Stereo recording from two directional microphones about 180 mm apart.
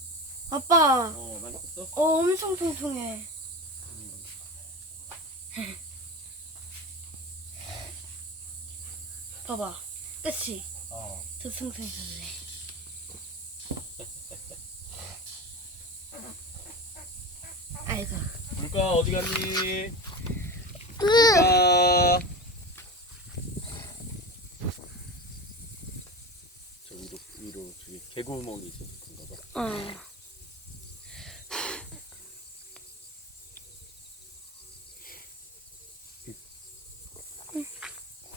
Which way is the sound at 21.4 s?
65° left (ahead or behind).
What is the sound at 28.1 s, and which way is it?
Speech, 30° left (ahead or behind).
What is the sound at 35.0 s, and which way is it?
Snake, 55° left (ahead or behind).